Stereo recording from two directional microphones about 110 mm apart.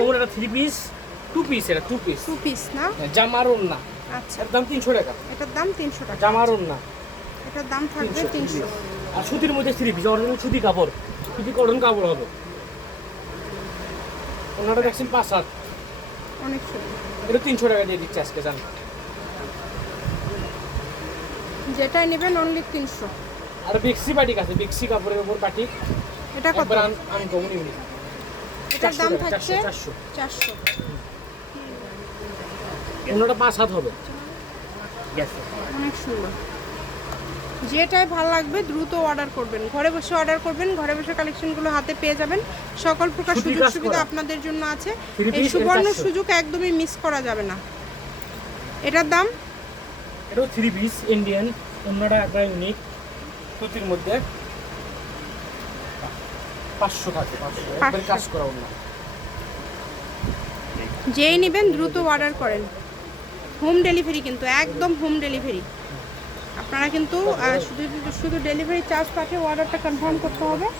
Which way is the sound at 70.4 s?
20° right (ahead or behind).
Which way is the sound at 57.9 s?
25° right (ahead or behind).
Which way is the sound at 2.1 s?
30° right (ahead or behind).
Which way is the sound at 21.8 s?
30° left (ahead or behind).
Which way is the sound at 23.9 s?
45° right (ahead or behind).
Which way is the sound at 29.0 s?
30° left (ahead or behind).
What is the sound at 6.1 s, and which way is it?
Speech, 25° right (ahead or behind).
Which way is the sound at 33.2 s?
45° right (ahead or behind).